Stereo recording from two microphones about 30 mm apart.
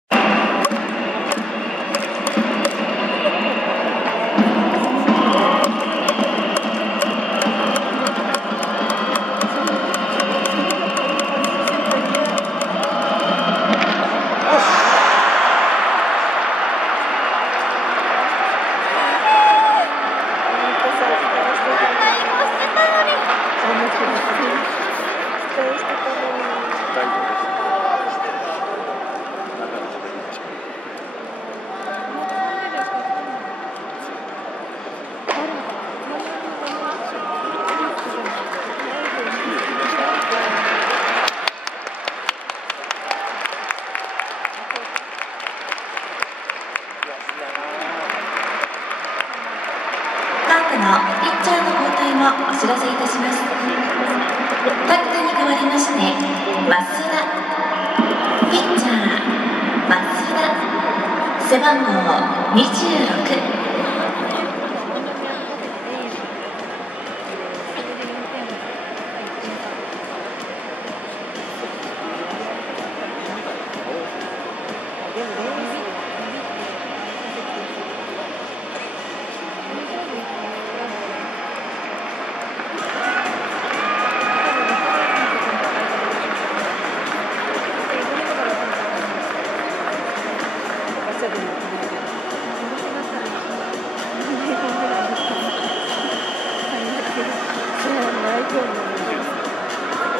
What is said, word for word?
のピッチャーの交代をお知らせいたします。バッターに代わりまして増田、ピッチャー増田、背番号にじゅうろく。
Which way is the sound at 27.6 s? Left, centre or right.
Centre.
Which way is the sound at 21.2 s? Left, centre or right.
Right.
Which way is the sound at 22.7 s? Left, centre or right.
Left.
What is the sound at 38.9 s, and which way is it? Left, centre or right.
Run, right.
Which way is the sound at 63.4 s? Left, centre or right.
Centre.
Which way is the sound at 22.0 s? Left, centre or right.
Left.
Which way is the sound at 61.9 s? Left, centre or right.
Centre.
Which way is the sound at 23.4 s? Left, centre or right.
Right.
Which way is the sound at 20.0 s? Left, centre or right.
Right.